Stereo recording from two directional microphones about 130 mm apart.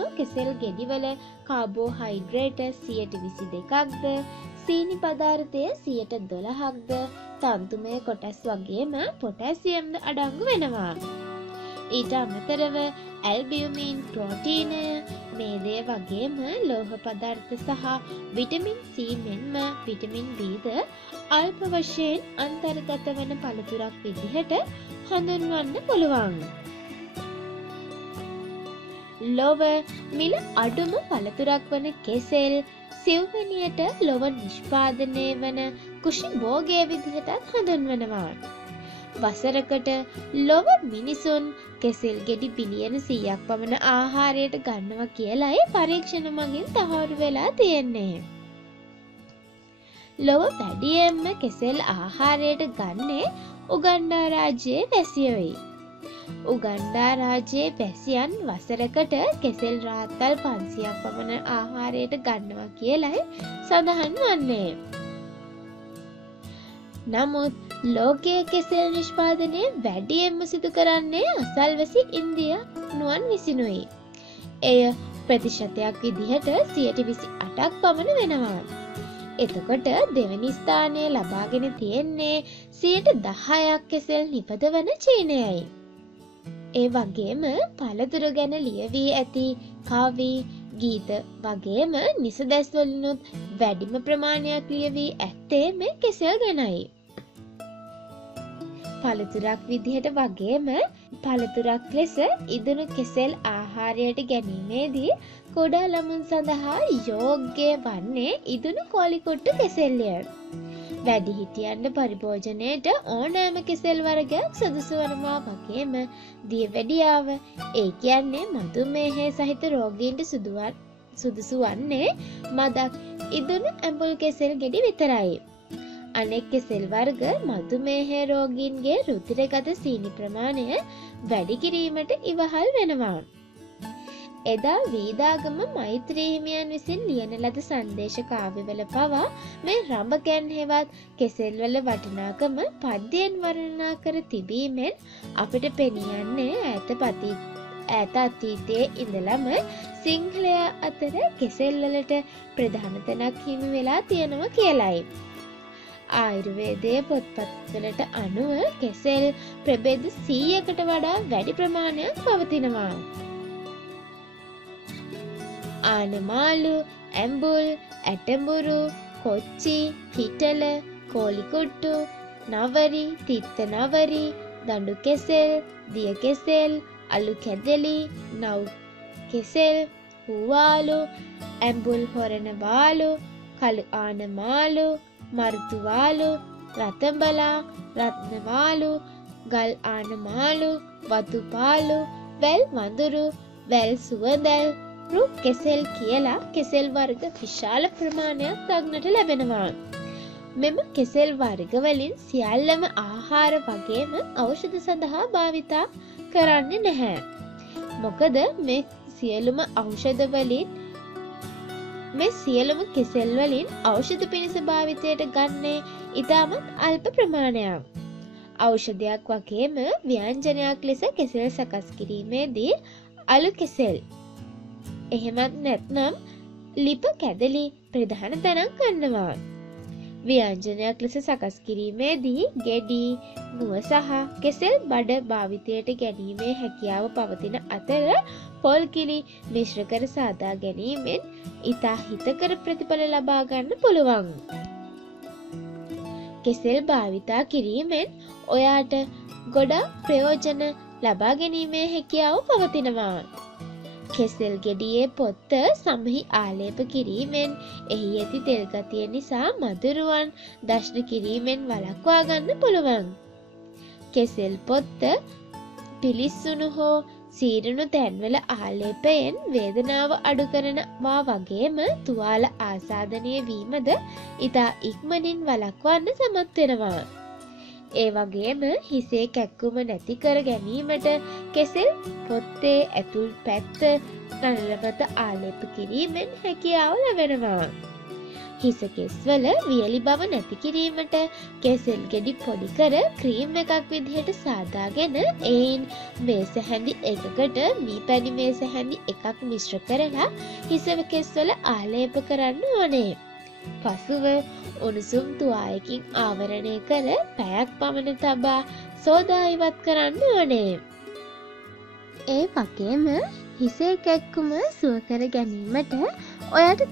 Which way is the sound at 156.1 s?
55° right (ahead or behind).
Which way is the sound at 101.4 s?
55° right (ahead or behind).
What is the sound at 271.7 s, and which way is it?
Speech, 55° right (ahead or behind).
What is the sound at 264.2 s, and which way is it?
A woman's voice, 55° right (ahead or behind).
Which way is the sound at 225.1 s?
55° right (ahead or behind).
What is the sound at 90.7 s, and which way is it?
Music, 50° right (ahead or behind).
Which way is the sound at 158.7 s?
50° right (ahead or behind).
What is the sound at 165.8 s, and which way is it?
Speech, 55° right (ahead or behind).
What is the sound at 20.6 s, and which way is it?
Speech, 45° right (ahead or behind).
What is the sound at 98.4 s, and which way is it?
Music, centre (ahead or behind).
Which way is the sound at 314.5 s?
10° right (ahead or behind).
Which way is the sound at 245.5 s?
Centre (ahead or behind).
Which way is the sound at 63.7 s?
45° right (ahead or behind).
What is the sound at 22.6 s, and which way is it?
Speech, 50° right (ahead or behind).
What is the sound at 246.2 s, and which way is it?
Speech, 55° right (ahead or behind).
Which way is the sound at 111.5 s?
55° right (ahead or behind).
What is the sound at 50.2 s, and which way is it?
Speech, 45° right (ahead or behind).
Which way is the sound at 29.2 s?
50° right (ahead or behind).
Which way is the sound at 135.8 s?
55° right (ahead or behind).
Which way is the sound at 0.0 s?
45° right (ahead or behind).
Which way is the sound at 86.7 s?
50° right (ahead or behind).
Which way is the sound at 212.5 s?
55° right (ahead or behind).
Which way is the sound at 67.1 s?
50° right (ahead or behind).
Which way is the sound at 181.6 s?
60° right (ahead or behind).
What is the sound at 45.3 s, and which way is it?
Speech, 45° right (ahead or behind).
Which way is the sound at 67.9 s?
45° right (ahead or behind).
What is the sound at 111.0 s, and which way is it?
Speech, 55° right (ahead or behind).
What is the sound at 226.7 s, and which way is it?
A child's voice, 55° right (ahead or behind).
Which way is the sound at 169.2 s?
60° right (ahead or behind).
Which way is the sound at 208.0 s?
55° right (ahead or behind).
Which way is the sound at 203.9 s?
55° right (ahead or behind).